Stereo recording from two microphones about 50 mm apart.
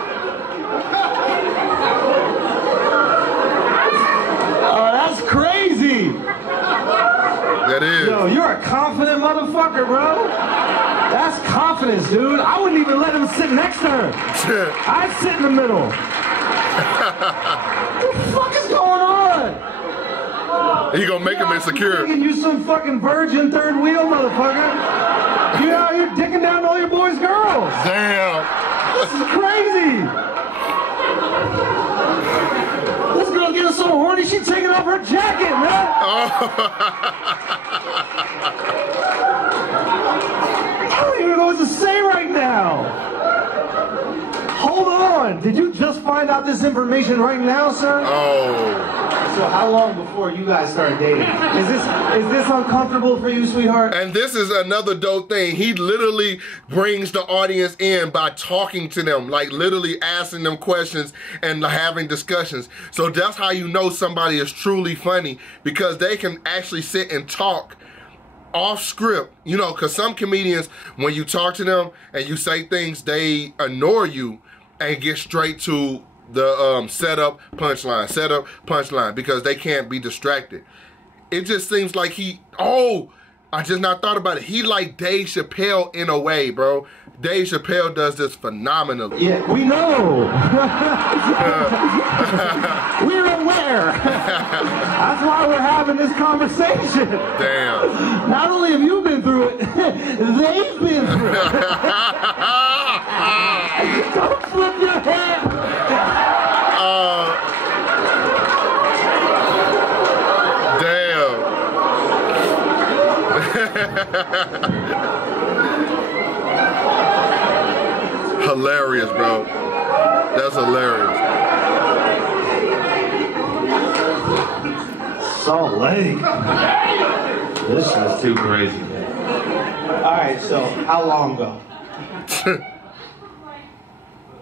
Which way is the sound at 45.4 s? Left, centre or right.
Right.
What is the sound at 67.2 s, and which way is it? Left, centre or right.
Speech, right.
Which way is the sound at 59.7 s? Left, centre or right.
Right.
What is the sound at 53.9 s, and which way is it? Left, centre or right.
Speech, centre.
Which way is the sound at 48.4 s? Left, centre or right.
Right.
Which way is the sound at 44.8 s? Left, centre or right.
Right.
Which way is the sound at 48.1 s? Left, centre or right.
Right.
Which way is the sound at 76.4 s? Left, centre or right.
Centre.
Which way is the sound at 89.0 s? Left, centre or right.
Right.